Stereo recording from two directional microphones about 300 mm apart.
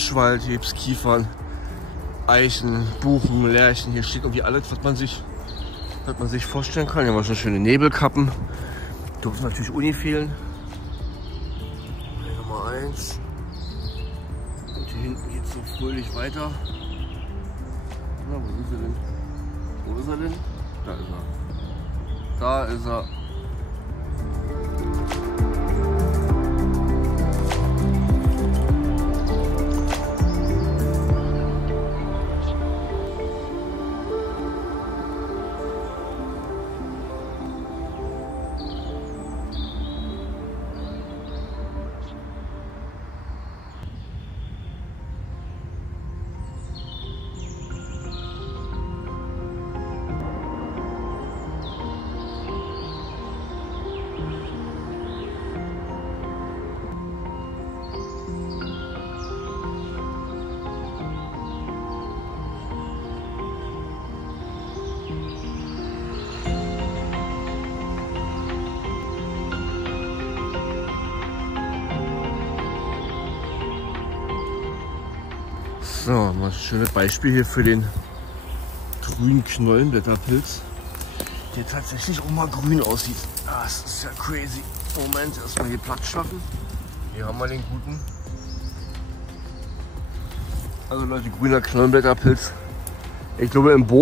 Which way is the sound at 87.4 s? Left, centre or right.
Centre.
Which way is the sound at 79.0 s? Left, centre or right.
Left.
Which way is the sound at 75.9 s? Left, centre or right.
Centre.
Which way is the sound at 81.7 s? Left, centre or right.
Centre.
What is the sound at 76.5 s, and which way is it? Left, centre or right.
Speech, centre.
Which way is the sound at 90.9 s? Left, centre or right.
Centre.